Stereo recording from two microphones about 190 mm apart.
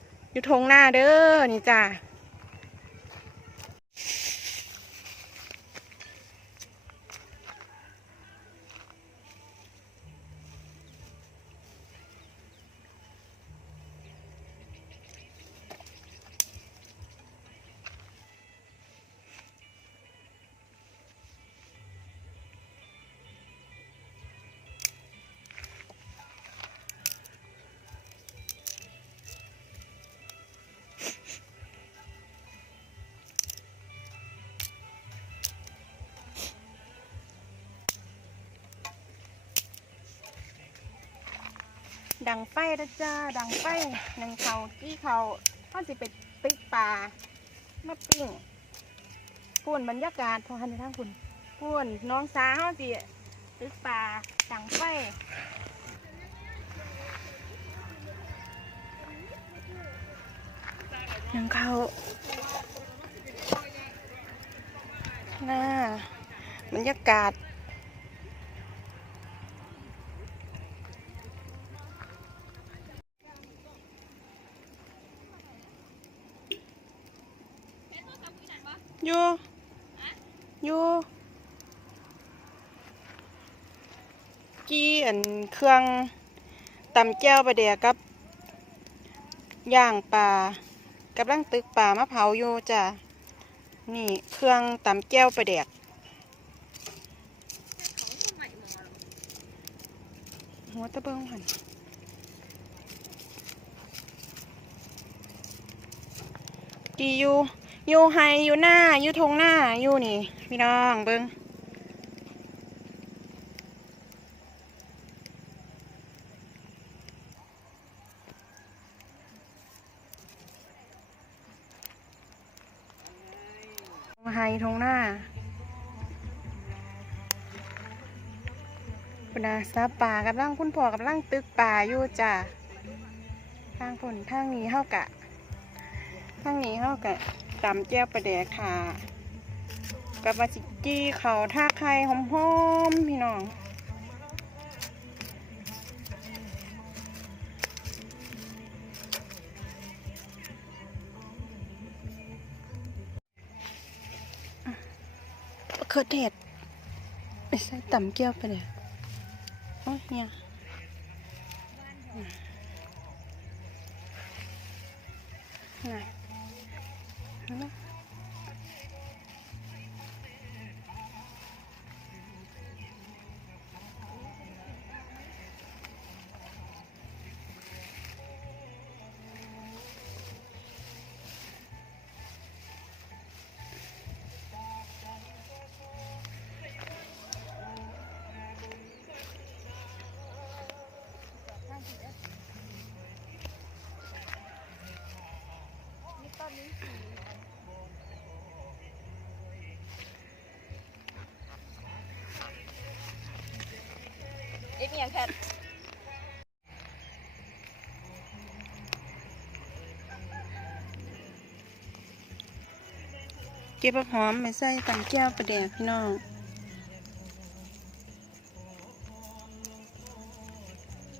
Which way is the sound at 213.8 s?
5° left (ahead or behind).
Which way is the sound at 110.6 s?
5° left (ahead or behind).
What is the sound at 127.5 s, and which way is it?
Music, 5° left (ahead or behind).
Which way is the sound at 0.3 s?
5° left (ahead or behind).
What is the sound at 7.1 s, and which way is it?
Music, 20° right (ahead or behind).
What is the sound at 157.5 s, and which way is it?
A woman's voice, 25° left (ahead or behind).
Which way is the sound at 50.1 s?
15° left (ahead or behind).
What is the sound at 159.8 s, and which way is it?
Speech, 25° left (ahead or behind).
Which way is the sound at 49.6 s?
Centre (ahead or behind).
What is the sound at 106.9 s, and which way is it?
Speech, centre (ahead or behind).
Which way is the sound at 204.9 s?
15° left (ahead or behind).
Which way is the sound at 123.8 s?
5° right (ahead or behind).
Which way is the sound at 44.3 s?
Centre (ahead or behind).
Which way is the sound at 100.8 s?
5° left (ahead or behind).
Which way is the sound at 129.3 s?
5° right (ahead or behind).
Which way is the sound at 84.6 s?
5° left (ahead or behind).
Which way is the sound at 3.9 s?
40° right (ahead or behind).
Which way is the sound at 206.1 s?
60° right (ahead or behind).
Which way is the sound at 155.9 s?
25° left (ahead or behind).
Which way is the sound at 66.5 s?
5° left (ahead or behind).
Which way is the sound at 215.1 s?
20° left (ahead or behind).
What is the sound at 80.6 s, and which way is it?
Speech, 10° right (ahead or behind).